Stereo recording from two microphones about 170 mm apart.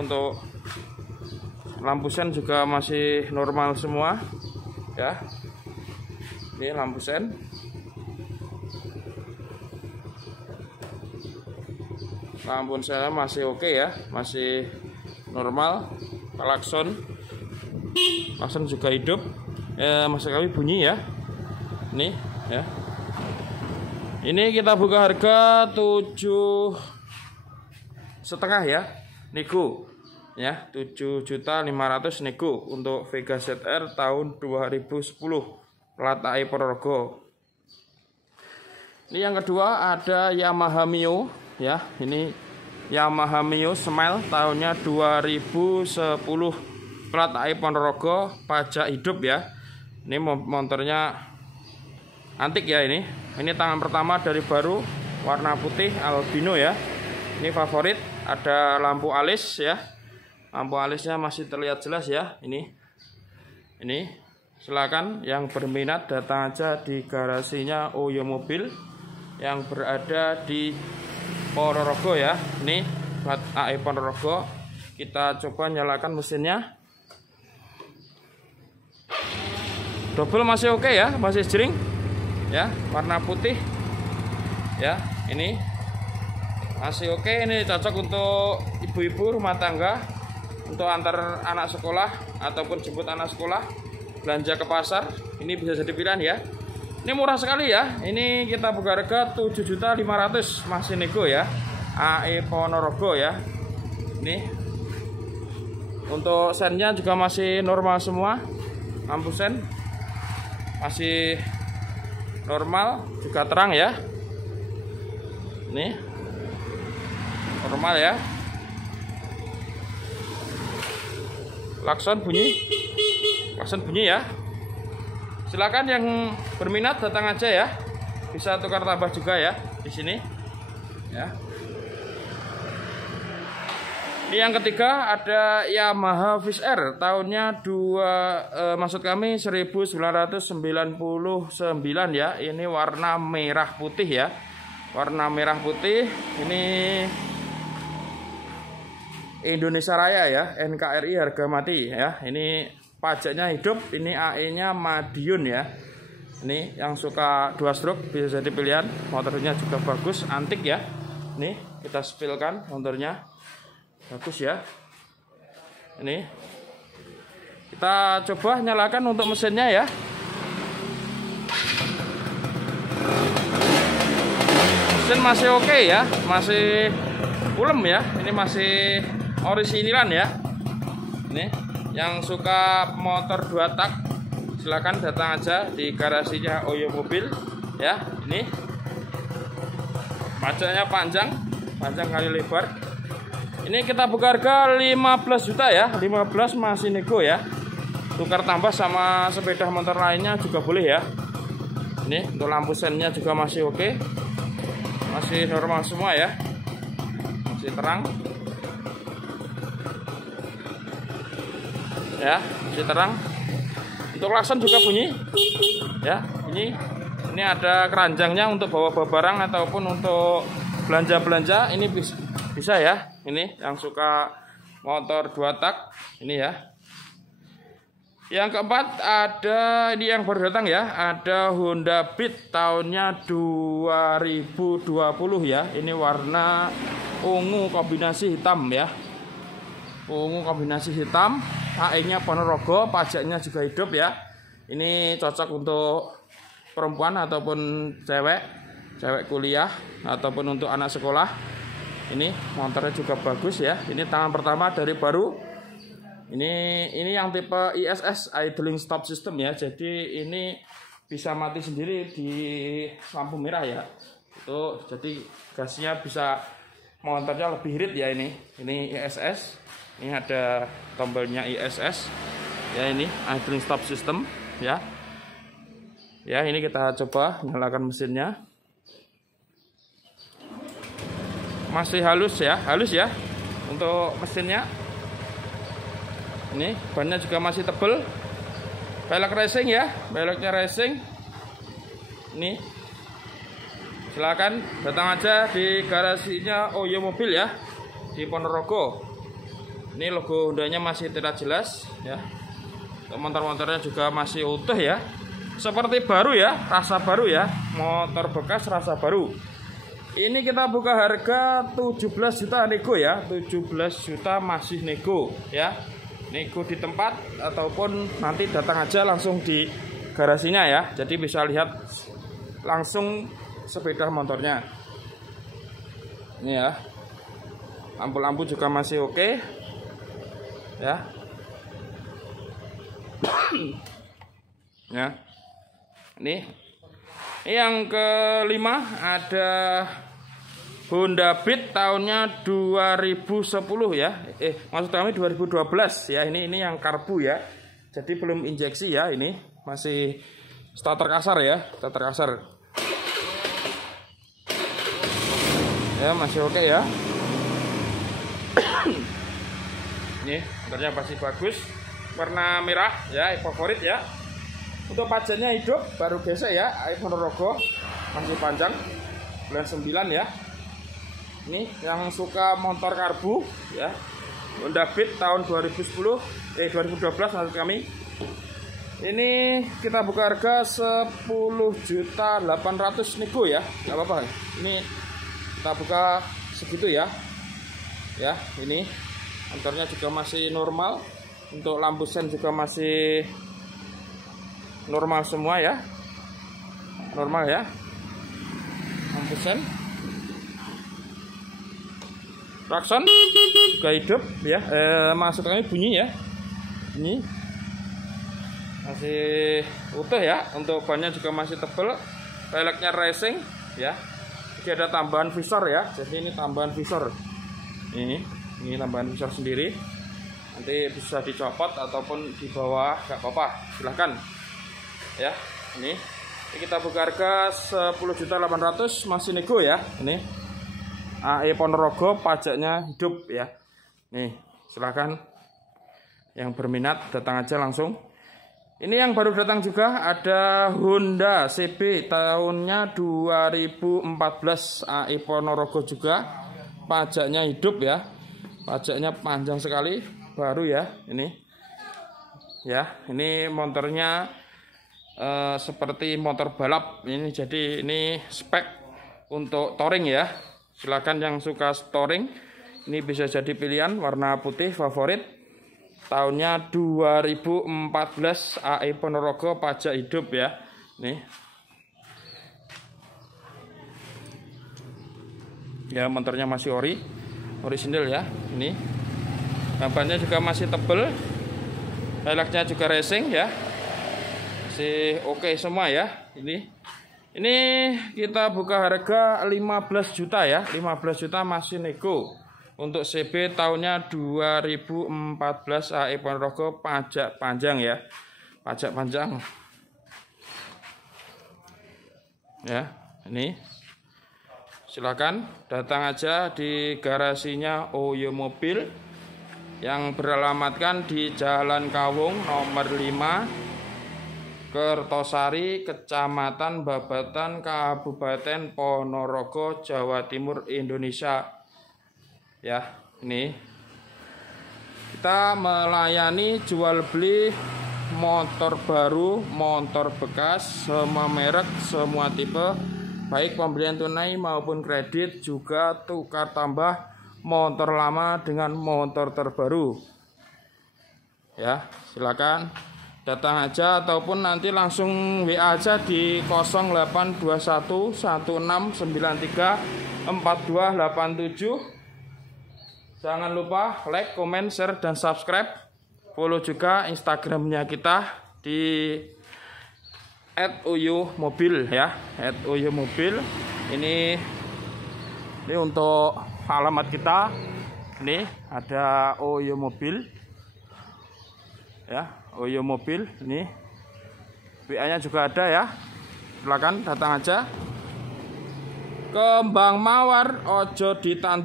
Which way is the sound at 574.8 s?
15° right (ahead or behind).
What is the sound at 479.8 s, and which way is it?
Speech, 5° right (ahead or behind).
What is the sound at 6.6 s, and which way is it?
Speech, 15° left (ahead or behind).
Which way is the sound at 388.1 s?
20° right (ahead or behind).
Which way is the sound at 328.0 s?
25° right (ahead or behind).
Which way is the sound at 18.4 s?
25° left (ahead or behind).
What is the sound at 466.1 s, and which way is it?
Music, 15° right (ahead or behind).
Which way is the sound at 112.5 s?
10° right (ahead or behind).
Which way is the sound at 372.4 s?
20° right (ahead or behind).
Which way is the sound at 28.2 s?
20° left (ahead or behind).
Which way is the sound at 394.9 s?
15° right (ahead or behind).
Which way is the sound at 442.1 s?
20° right (ahead or behind).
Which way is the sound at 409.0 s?
10° right (ahead or behind).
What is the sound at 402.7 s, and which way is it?
Speech, 10° right (ahead or behind).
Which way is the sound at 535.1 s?
15° left (ahead or behind).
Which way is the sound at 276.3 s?
5° right (ahead or behind).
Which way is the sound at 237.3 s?
35° left (ahead or behind).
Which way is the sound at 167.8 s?
10° right (ahead or behind).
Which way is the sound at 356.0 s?
20° right (ahead or behind).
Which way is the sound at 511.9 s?
5° left (ahead or behind).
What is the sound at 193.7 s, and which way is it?
A man's voice, 10° right (ahead or behind).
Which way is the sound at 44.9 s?
Centre (ahead or behind).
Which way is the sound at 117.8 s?
5° right (ahead or behind).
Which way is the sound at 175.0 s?
Centre (ahead or behind).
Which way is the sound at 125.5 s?
5° right (ahead or behind).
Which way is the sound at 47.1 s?
Centre (ahead or behind).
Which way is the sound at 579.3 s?
30° right (ahead or behind).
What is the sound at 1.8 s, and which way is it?
Speech, 15° left (ahead or behind).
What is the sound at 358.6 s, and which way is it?
Speech, 10° right (ahead or behind).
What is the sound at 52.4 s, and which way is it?
Speech, 5° right (ahead or behind).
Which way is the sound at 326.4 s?
25° right (ahead or behind).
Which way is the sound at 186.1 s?
5° right (ahead or behind).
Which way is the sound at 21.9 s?
35° left (ahead or behind).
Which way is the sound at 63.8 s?
Centre (ahead or behind).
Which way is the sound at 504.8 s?
Centre (ahead or behind).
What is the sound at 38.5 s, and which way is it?
Speech, 20° left (ahead or behind).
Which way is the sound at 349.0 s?
15° right (ahead or behind).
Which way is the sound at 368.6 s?
20° right (ahead or behind).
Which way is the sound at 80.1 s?
Centre (ahead or behind).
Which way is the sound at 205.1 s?
10° right (ahead or behind).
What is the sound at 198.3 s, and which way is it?
Speech, 5° right (ahead or behind).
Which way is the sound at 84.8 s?
Centre (ahead or behind).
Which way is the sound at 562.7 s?
Centre (ahead or behind).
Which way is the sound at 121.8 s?
5° left (ahead or behind).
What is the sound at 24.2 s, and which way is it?
Speech, 40° left (ahead or behind).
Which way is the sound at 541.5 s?
25° left (ahead or behind).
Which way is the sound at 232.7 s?
10° left (ahead or behind).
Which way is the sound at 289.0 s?
5° right (ahead or behind).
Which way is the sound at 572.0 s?
15° right (ahead or behind).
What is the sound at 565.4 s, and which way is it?
Speech, 20° right (ahead or behind).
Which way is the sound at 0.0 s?
5° left (ahead or behind).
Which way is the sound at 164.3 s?
15° left (ahead or behind).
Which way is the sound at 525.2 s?
20° left (ahead or behind).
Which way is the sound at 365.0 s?
15° right (ahead or behind).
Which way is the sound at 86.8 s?
Centre (ahead or behind).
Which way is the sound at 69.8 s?
5° left (ahead or behind).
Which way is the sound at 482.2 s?
5° left (ahead or behind).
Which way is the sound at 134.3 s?
5° right (ahead or behind).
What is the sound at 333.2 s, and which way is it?
Cough, 20° left (ahead or behind).